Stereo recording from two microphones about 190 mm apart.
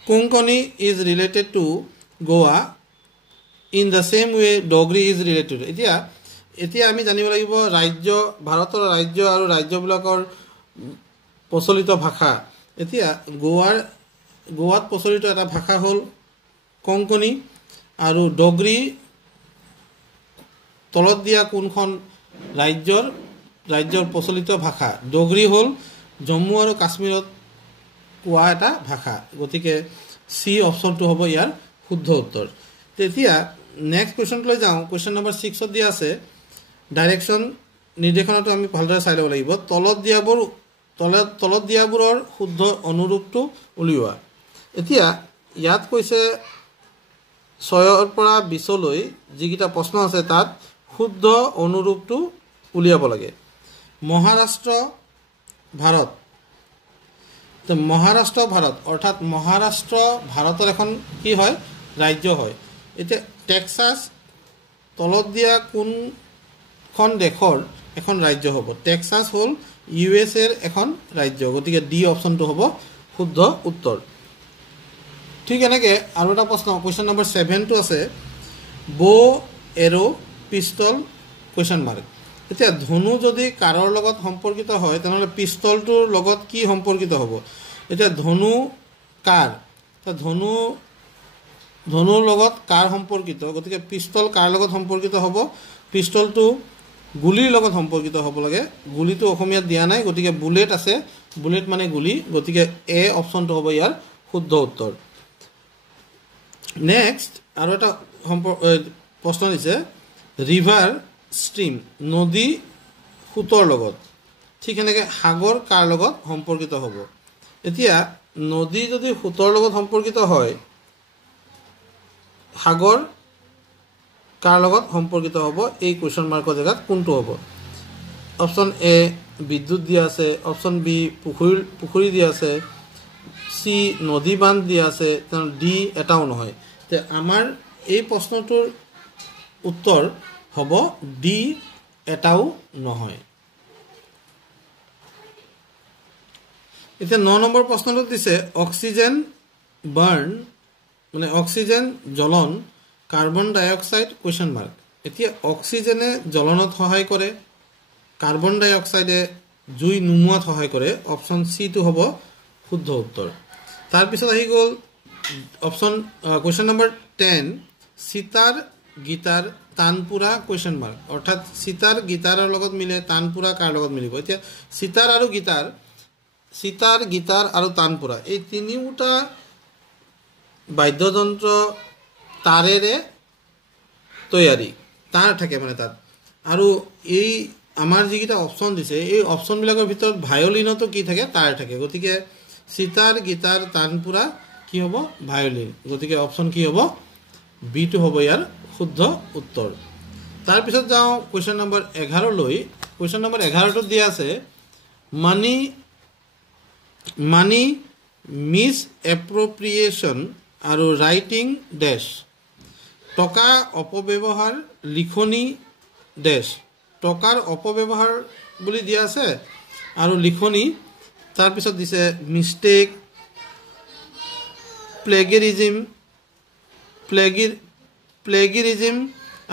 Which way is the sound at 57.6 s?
45° left (ahead or behind).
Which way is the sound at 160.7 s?
45° left (ahead or behind).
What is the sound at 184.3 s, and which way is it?
A man's voice, 30° left (ahead or behind).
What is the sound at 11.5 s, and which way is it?
Speech, 30° left (ahead or behind).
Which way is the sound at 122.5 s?
30° left (ahead or behind).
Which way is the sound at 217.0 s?
45° left (ahead or behind).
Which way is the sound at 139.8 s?
45° left (ahead or behind).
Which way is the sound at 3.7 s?
45° left (ahead or behind).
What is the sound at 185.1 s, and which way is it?
A man's voice, 40° left (ahead or behind).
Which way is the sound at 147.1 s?
45° left (ahead or behind).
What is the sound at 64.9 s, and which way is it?
Speech, 45° left (ahead or behind).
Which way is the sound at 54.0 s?
45° left (ahead or behind).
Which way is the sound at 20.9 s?
45° left (ahead or behind).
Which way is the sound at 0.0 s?
50° left (ahead or behind).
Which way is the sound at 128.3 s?
30° left (ahead or behind).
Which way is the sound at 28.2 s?
50° left (ahead or behind).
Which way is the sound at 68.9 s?
45° left (ahead or behind).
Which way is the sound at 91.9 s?
40° left (ahead or behind).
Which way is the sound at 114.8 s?
40° left (ahead or behind).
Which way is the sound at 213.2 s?
45° left (ahead or behind).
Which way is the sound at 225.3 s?
40° left (ahead or behind).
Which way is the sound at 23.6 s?
40° left (ahead or behind).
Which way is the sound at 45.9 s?
30° left (ahead or behind).